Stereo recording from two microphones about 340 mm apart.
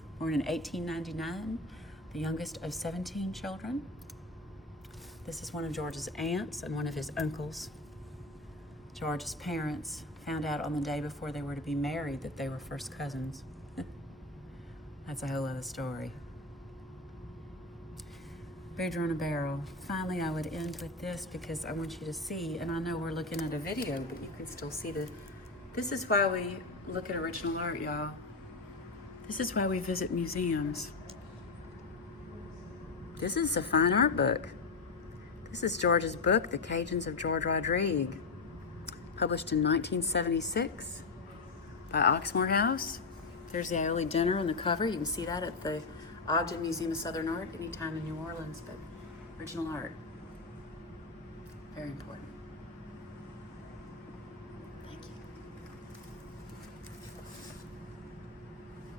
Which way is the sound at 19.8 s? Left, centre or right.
Centre.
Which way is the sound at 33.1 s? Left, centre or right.
Left.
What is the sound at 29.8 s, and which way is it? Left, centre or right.
A woman's voice, left.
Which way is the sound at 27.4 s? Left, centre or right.
Left.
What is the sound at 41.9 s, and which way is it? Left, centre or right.
A woman's voice, left.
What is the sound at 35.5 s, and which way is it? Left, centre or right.
Speech, left.